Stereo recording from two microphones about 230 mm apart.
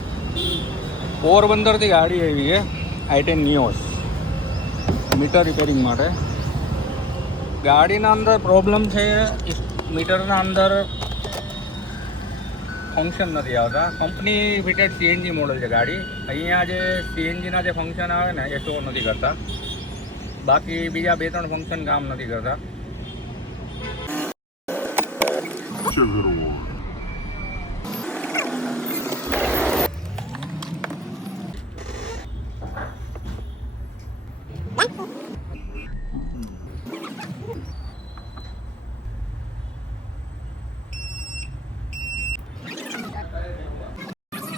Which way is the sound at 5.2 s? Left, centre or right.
Centre.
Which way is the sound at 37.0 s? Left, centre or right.
Centre.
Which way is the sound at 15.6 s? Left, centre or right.
Centre.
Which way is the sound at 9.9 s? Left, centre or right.
Centre.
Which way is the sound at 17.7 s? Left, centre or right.
Left.